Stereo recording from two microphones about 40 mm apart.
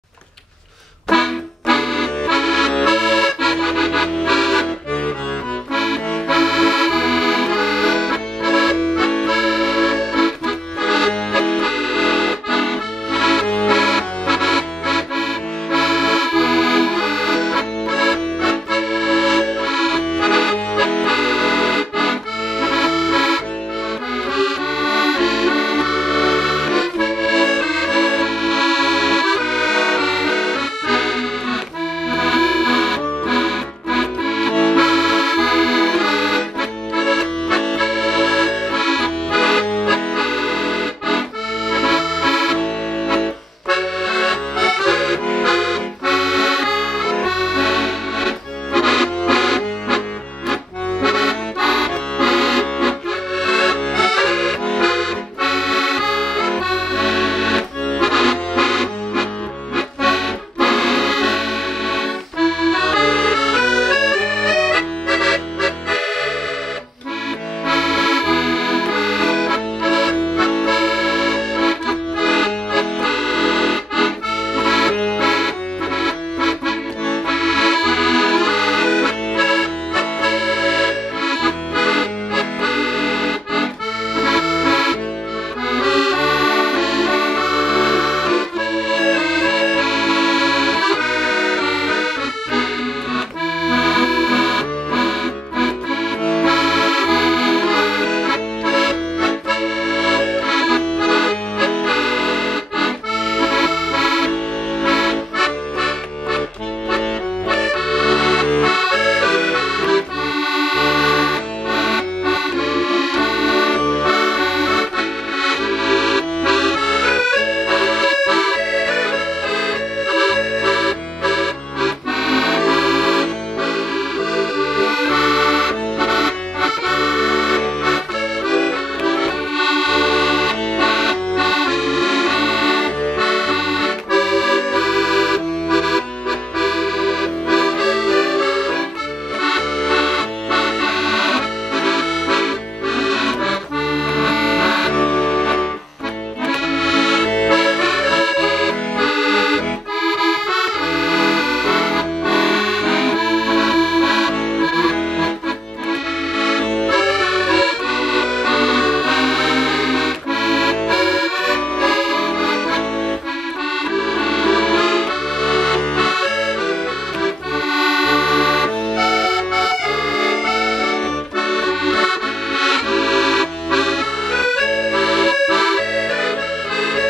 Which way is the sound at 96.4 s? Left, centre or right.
Centre.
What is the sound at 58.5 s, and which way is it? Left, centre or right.
Music, centre.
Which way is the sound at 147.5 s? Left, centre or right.
Centre.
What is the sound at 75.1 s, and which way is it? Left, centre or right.
Music, centre.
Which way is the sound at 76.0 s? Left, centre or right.
Centre.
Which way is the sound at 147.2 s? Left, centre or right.
Left.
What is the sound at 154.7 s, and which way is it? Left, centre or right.
Music, centre.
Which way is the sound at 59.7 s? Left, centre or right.
Centre.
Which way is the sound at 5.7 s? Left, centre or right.
Centre.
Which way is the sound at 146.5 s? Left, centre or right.
Centre.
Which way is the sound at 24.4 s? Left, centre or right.
Centre.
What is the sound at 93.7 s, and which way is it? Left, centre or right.
Music, centre.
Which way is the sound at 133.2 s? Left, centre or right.
Centre.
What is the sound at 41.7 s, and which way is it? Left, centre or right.
Accordion, centre.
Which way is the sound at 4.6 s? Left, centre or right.
Left.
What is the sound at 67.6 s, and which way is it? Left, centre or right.
Accordion, centre.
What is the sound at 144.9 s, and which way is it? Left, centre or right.
Accordion, left.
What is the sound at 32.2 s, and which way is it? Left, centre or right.
Accordion, centre.